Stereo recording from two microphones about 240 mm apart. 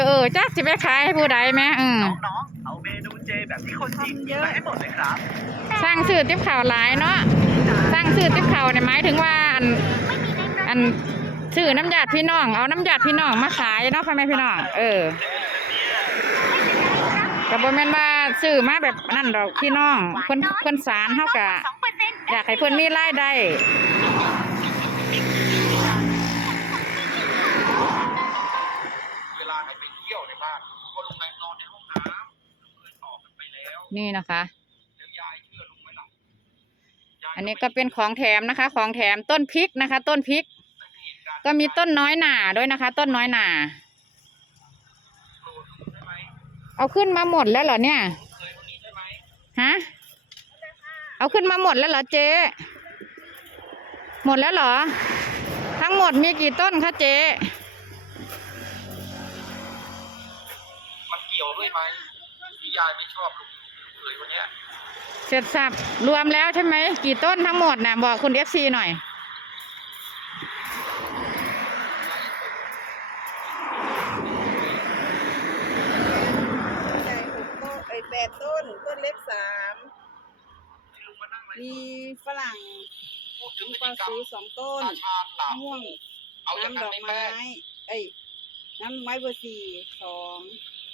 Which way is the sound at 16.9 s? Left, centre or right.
Centre.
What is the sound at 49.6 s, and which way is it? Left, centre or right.
Speech, centre.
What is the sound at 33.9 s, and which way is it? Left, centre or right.
Speech, centre.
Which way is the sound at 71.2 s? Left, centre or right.
Right.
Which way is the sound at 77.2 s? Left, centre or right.
Left.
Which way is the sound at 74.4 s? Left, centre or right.
Right.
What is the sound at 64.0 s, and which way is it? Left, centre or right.
Radio, centre.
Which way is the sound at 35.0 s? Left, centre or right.
Centre.